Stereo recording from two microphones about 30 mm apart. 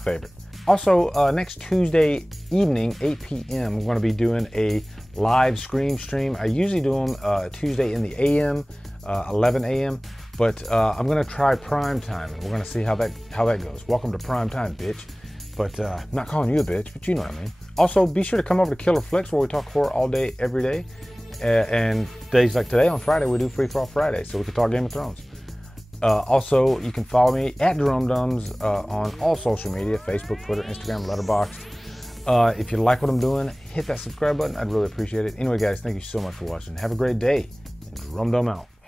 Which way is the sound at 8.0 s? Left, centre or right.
Left.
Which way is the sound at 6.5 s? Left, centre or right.
Left.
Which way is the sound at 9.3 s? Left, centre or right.
Centre.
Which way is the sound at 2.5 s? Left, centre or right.
Centre.